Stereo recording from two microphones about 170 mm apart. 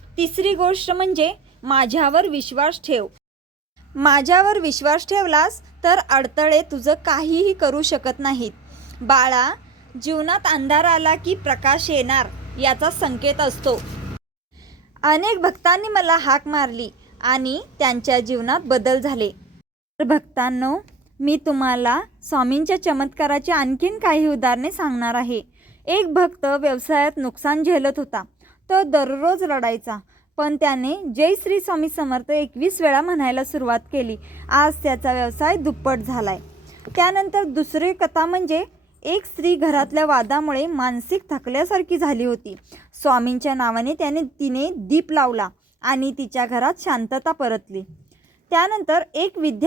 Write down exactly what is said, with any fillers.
तिसरी गोष्ट म्हणजे माझ्यावर विश्वास ठेव. माझ्यावर विश्वास ठेवलास तर अडथळे तुझं काहीही करू शकत नाहीत. बाळा, जीवनात अंधार आला की प्रकाश येणार याचा संकेत असतो. अनेक भक्तांनी मला हाक मारली आणि त्यांच्या जीवनात बदल झाले. तर भक्तांनो, मी तुम्हाला स्वामींच्या चमत्काराची आणखीन काही उदाहरणे सांगणार आहे. एक भक्त व्यवसायात नुकसान झेलत होता. तो दररोज रडायचा, पण त्याने जय श्री स्वामी समर्थ एकवीस वेळा म्हणायला सुरुवात केली. आज त्याचा व्यवसाय दुप्पट झालाय. त्यानंतर दुसरी कथा म्हणजे एक स्त्री घरातल्या वादामुळे मानसिक थकल्यासारखी झाली होती. स्वामींच्या नावाने त्याने तिने दीप लावला आणि तिच्या घरात शांतता परतली. त्यानंतर एक विद्या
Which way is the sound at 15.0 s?
20° right (ahead or behind).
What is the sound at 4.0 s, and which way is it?
A woman's voice, 20° right (ahead or behind).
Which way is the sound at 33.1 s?
10° right (ahead or behind).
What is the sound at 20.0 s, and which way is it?
A woman's voice, 10° right (ahead or behind).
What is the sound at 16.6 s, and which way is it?
A woman's voice, 20° right (ahead or behind).